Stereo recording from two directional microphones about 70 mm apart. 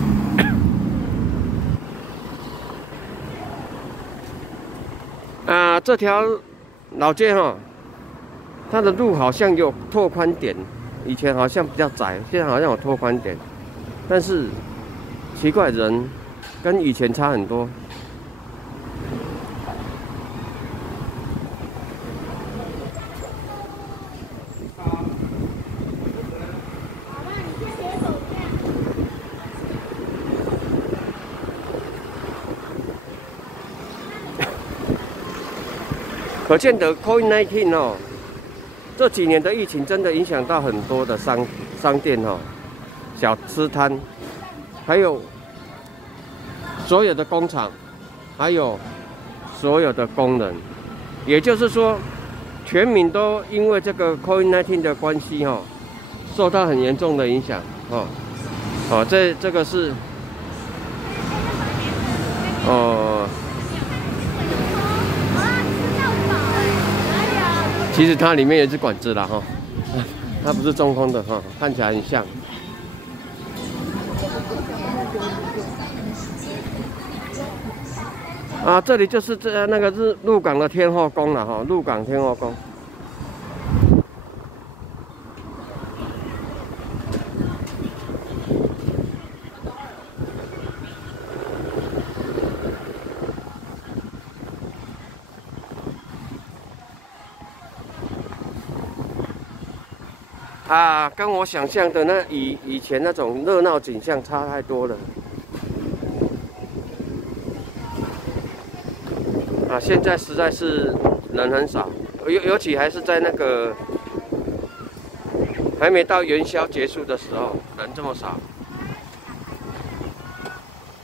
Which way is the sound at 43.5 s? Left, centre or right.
Right.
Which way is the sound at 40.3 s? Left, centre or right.
Right.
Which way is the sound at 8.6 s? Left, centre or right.
Right.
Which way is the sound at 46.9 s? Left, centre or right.
Right.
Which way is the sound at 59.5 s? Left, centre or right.
Right.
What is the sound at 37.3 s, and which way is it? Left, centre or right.
Speech, right.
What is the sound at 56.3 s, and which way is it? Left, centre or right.
Speech, centre.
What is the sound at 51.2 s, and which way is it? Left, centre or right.
Speech, centre.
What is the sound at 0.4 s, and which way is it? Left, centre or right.
Speech, right.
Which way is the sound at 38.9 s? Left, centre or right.
Right.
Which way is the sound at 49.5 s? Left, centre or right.
Right.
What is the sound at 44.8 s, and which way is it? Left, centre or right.
Speech, right.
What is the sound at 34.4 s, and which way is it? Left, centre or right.
Vehicle, right.